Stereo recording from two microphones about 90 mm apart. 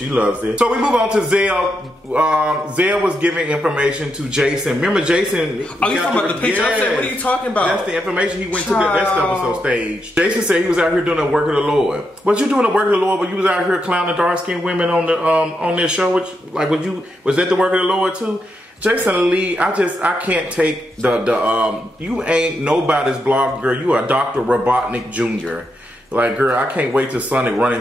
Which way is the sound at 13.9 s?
10° right (ahead or behind).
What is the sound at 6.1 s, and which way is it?
A man's voice, 15° left (ahead or behind).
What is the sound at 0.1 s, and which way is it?
Speech, 15° right (ahead or behind).